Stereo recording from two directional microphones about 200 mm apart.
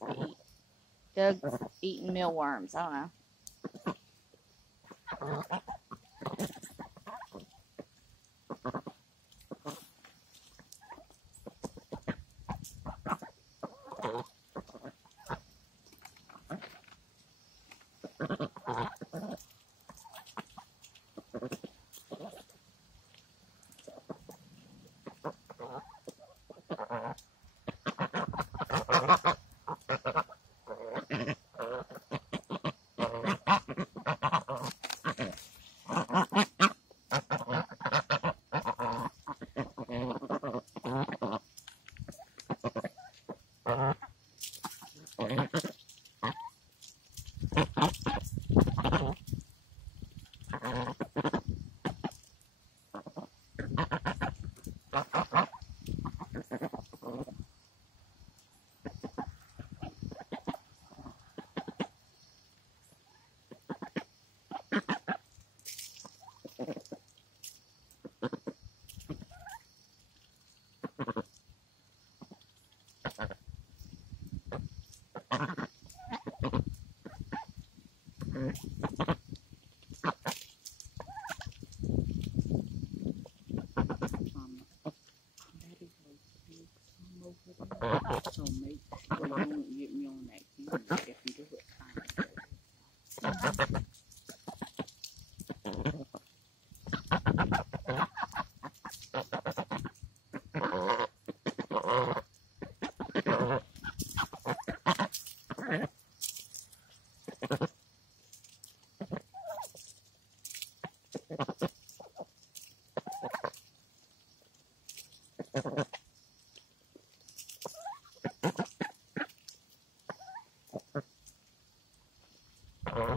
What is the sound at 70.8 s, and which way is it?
Goat, 15° left (ahead or behind).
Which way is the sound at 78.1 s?
5° left (ahead or behind).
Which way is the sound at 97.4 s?
20° right (ahead or behind).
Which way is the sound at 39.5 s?
5° left (ahead or behind).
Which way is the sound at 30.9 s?
Centre (ahead or behind).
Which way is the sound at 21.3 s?
Centre (ahead or behind).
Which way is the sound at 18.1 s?
5° right (ahead or behind).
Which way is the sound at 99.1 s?
15° right (ahead or behind).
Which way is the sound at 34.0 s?
5° right (ahead or behind).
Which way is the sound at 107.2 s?
10° left (ahead or behind).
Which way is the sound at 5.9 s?
15° right (ahead or behind).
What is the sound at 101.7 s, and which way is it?
Dog, 20° right (ahead or behind).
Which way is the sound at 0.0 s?
Centre (ahead or behind).